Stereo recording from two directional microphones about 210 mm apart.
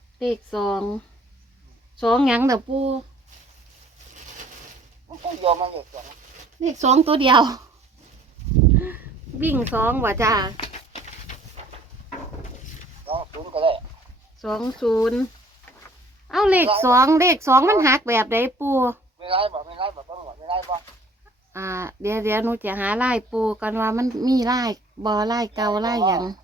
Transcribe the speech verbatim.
เลขสองสองหยังเด้อปูตัวเดียวมาเลขสองเลขสองตัวเดียววิ่งสองว่ะจ้าสองศูนย์ก็ได้สองศูนย์เอาเลขสองเลขสองมันหักแบบใดปูไม่ได้บ่ไม่ได้บ่ต้องบ่ไม่ได้บ่อ่าเดี๋ยวเดี๋ยวหนูจะหาไล่ปูกันว่ามันมีไล่บ่ไล่เก่าไล่หยัง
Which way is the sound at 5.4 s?
25° right (ahead or behind).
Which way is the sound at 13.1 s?
25° right (ahead or behind).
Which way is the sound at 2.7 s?
25° right (ahead or behind).